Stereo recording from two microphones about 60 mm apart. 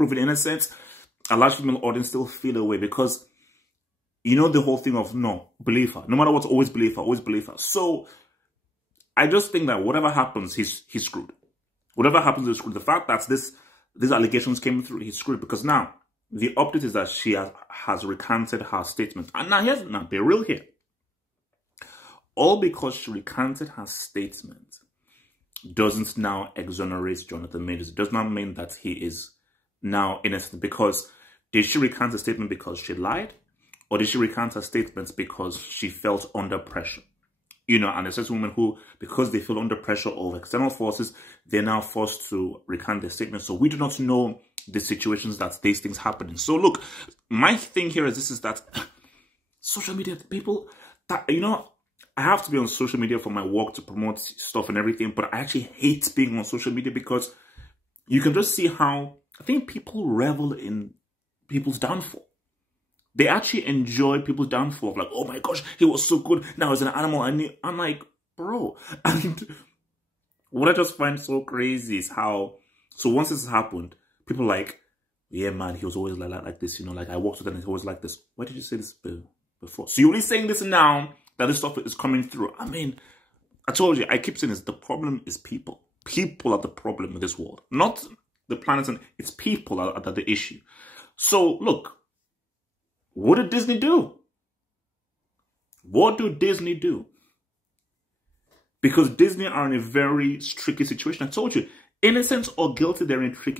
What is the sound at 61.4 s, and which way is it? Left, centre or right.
Speech, left.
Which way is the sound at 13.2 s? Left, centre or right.
Left.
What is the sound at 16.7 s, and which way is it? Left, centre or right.
Speech, left.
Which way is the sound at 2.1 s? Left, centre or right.
Left.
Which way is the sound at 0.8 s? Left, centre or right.
Left.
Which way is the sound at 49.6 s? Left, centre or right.
Left.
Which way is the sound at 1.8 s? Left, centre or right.
Left.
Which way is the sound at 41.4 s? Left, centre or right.
Left.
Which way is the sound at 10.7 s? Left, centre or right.
Left.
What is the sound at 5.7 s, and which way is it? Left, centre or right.
Speech, left.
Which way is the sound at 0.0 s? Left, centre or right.
Left.